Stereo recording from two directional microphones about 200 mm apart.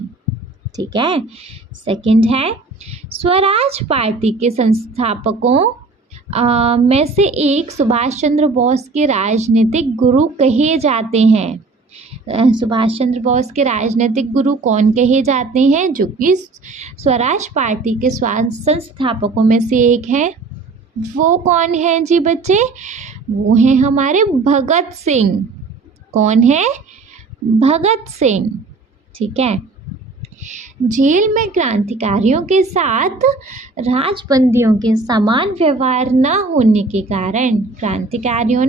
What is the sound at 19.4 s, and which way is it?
A woman's voice, 40° right (ahead or behind).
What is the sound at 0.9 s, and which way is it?
A woman's voice, 25° right (ahead or behind).